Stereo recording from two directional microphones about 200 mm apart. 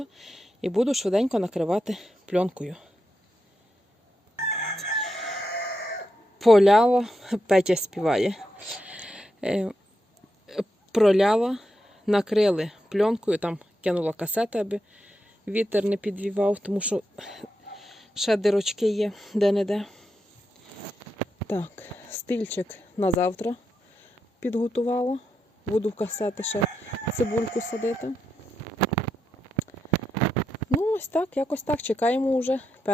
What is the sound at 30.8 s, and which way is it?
Speech, 10° left (ahead or behind).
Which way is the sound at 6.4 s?
Centre (ahead or behind).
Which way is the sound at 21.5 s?
10° left (ahead or behind).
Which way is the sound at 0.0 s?
Centre (ahead or behind).